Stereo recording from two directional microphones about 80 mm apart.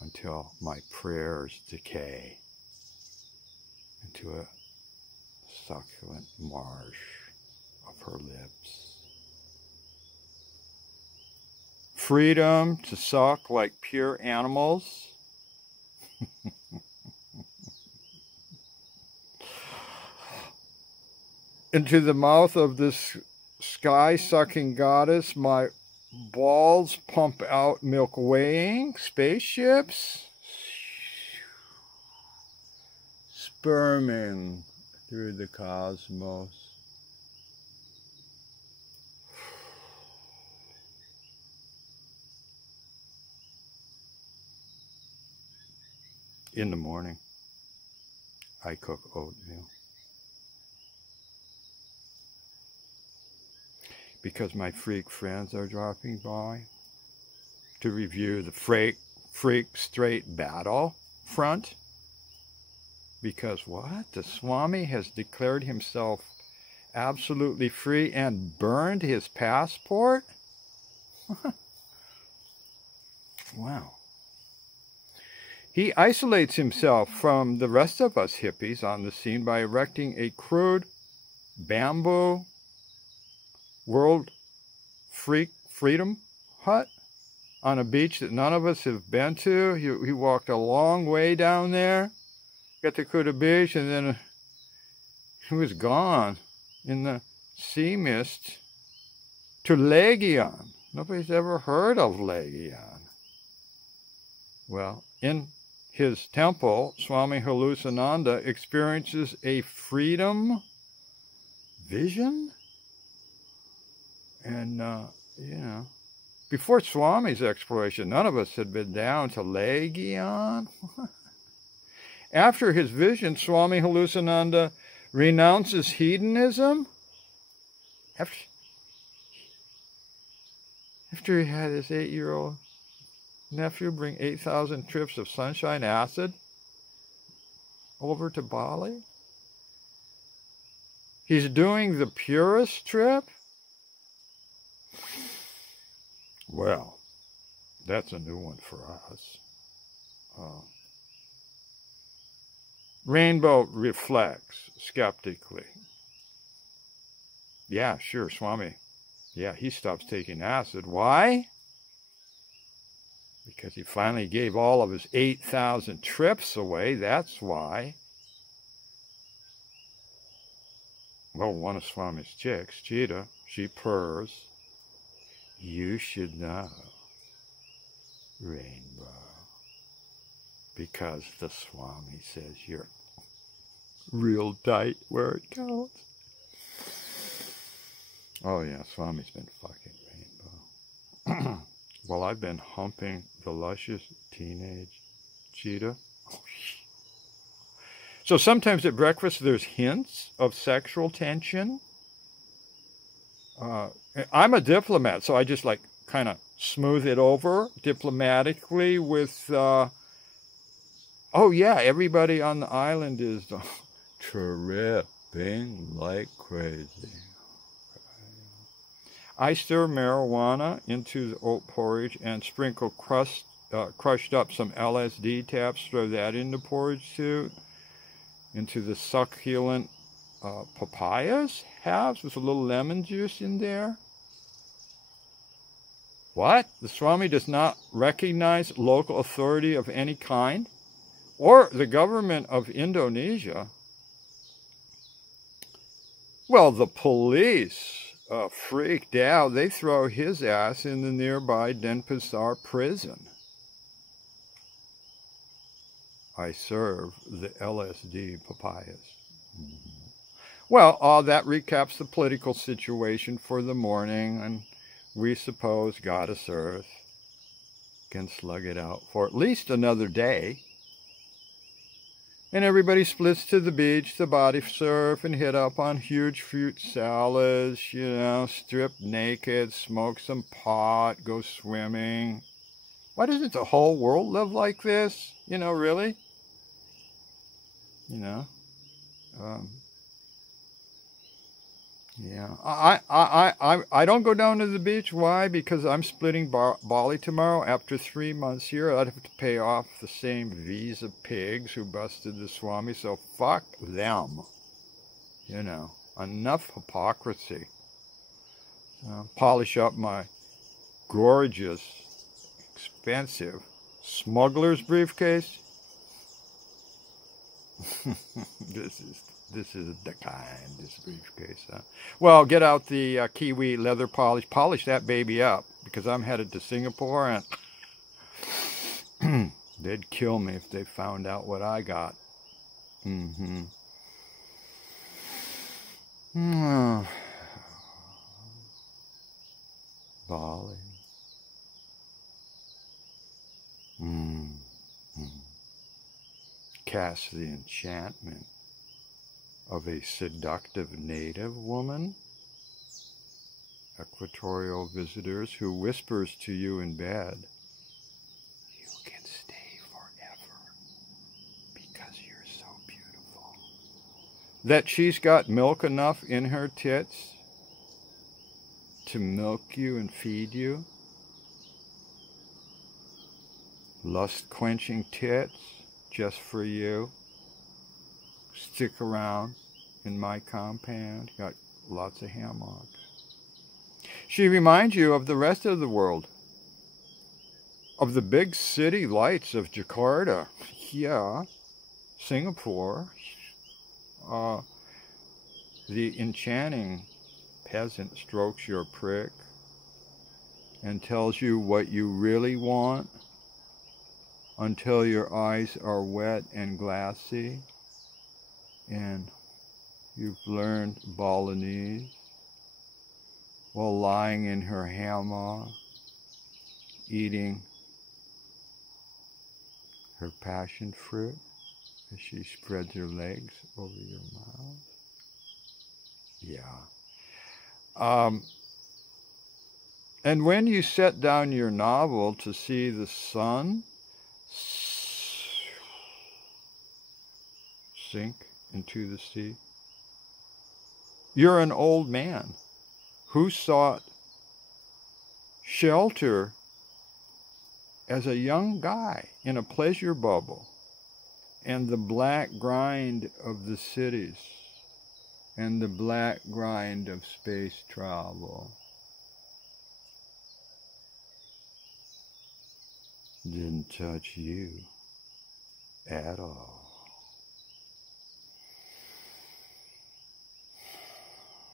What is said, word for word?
until my prayers decay into a succulent marsh of her lips. Freedom to suck like pure animals. Into the mouth of this sky-sucking goddess, my balls pump out milk-weighing spaceships, sperming through the cosmos. In the morning, I cook oatmeal. Because my freak friends are dropping by to review the freak, freak straight battle front. Because what? The Swami has declared himself absolutely free and burned his passport? Wow. He isolates himself from the rest of us hippies on the scene by erecting a crude bamboo world freak freedom hut on a beach that none of us have been to. He, he walked a long way down there, got to Kuta Beach, and then he was gone in the sea mist to Legion. Nobody's ever heard of Legion. Well, in his temple, Swami Halusananda experiences a freedom vision. And, uh, you know, before Swami's exploration, none of us had been down to Legion. After his vision, Swami Halusananda renounces hedonism. After, after he had his eight-year-old nephew bring eight thousand trips of sunshine acid over to Bali. He's doing the purest trip. Well, that's a new one for us. Uh, Rainbow reflects skeptically. Yeah, sure, Swami. Yeah, he stops taking acid. Why? Because he finally gave all of his eight thousand trips away. That's why. Well, one of Swami's chicks, Cheetah, she purrs. You should know, Rainbow, because the Swami says you're real tight where it counts. Oh yeah, Swami's been fucking Rainbow. Well, I've been humping the luscious teenage Cheetah. So sometimes at breakfast there's hints of sexual tension. Uh, I'm a diplomat, so I just like kind of smooth it over diplomatically with, uh, oh yeah, everybody on the island is uh, tripping like crazy. I stir marijuana into the oat porridge and sprinkle crust, uh, crushed up some L S D tabs, throw that in the porridge too, into the succulent uh, papayas halves with a little lemon juice in there. What? The Swami does not recognize local authority of any kind, or the government of Indonesia. Well, the police uh, freaked out. They throw his ass in the nearby Denpasar prison. I serve the L S D papayas. Mm-hmm. Well, all that recaps the political situation for the morning, and we suppose Goddess Earth can slug it out for at least another day. And everybody splits to the beach, the body surf, and hit up on huge fruit salads, you know, strip naked, smoke some pot, go swimming. Why doesn't the whole world live like this? You know, really? You know? Um, yeah. I, I, I, I don't go down to the beach. Why? Because I'm splitting Bali tomorrow. After three months here, I'd have to pay off the same visa pigs who busted the Swami. So fuck them. You know, enough hypocrisy. Uh, polish up my gorgeous, expensive smuggler's briefcase. this is this is the kind, this briefcase. Huh? Well, get out the uh, kiwi leather polish, polish that baby up, because I'm headed to Singapore, and they'd kill me if they found out what I got. Mm-hmm. Mm. Bali. Mm. Mm. Cast the enchantment of a seductive native woman, equatorial visitors, who whispers to you in bed, you can stay forever because you're so beautiful. That she's got milk enough in her tits to milk you and feed you. Lust-quenching tits just for you. Stick around in my compound. Got lots of hammocks. She reminds you of the rest of the world. Of the big city lights of Jakarta. Yeah. Singapore. Uh, the enchanting peasant strokes your prick and tells you what you really want until your eyes are wet and glassy and you've learned Balinese while lying in her hammock, eating her passion fruit as she spreads her legs over your mouth. Yeah. Um, and when you set down your novel to see the sun sink into the sea, you're an old man who sought shelter as a young guy in a pleasure bubble and the black grind of the cities and the black grind of space travel didn't touch you at all.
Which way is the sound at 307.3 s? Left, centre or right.
Left.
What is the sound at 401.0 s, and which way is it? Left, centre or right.
Speech, centre.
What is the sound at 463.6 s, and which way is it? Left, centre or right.
Cricket, centre.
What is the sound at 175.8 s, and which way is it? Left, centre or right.
Speech, centre.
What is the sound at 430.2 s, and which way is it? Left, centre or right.
Speech, centre.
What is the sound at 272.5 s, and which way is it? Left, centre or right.
Speech, left.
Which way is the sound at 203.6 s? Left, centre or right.
Centre.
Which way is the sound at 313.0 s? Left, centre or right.
Centre.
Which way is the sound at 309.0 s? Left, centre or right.
Centre.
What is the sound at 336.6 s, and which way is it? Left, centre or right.
Cricket, left.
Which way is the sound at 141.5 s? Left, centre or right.
Left.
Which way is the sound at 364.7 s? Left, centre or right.
Centre.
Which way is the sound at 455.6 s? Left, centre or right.
Left.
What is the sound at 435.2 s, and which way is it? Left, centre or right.
Owl, centre.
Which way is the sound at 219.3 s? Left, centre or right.
Centre.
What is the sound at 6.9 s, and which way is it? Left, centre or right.
Speech, centre.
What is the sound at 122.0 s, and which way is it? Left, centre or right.
Speech, left.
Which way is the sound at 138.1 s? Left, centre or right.
Centre.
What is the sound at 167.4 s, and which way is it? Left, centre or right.
Speech, centre.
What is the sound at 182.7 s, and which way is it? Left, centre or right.
Speech, centre.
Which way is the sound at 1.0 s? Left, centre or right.
Centre.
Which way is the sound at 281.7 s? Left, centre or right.
Centre.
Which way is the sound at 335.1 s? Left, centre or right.
Left.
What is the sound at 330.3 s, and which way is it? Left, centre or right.
Speech, centre.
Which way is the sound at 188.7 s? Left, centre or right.
Left.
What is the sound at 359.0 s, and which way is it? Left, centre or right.
Whispering, centre.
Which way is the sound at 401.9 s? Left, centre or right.
Centre.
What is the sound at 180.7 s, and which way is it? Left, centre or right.
Speech, centre.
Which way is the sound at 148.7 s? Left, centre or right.
Centre.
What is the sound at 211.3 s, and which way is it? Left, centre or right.
Speech, centre.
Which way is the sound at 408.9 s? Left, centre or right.
Centre.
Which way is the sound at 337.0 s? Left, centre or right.
Left.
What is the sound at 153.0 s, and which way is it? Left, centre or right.
Speech, centre.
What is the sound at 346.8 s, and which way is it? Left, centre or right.
Cricket, left.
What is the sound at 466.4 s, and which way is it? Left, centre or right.
Cricket, centre.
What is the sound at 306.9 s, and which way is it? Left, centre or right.
Speech, left.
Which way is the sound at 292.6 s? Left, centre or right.
Left.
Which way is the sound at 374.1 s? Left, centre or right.
Centre.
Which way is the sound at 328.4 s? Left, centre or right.
Left.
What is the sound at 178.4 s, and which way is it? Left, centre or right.
Speech, centre.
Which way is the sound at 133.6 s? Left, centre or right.
Centre.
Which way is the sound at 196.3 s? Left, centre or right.
Centre.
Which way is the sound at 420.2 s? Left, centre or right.
Centre.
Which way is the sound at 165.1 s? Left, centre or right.
Left.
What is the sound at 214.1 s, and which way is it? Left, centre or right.
Cricket, left.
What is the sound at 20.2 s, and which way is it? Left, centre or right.
Cricket, centre.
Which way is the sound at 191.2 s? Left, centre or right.
Left.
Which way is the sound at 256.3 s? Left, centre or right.
Centre.